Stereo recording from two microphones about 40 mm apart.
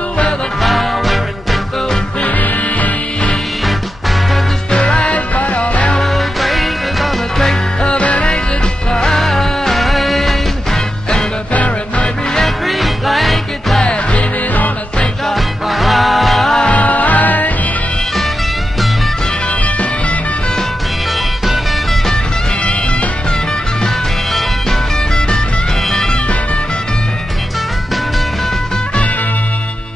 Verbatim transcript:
where the flowering crystals be. Disguised by all yellow graces on the strength of an exit sign, and a paranoid re-entry blanket pad leaning on a slingshot behind.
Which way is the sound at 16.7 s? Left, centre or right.
Left.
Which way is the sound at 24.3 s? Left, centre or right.
Centre.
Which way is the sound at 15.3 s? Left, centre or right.
Centre.